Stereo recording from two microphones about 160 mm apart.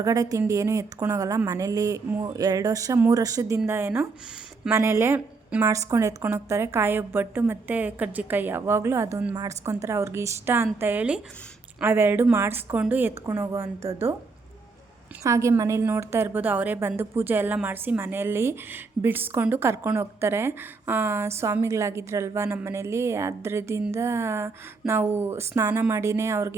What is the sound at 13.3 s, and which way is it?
A woman's voice, 15° right (ahead or behind).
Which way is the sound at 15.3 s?
20° right (ahead or behind).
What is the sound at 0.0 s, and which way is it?
A woman's voice, 20° right (ahead or behind).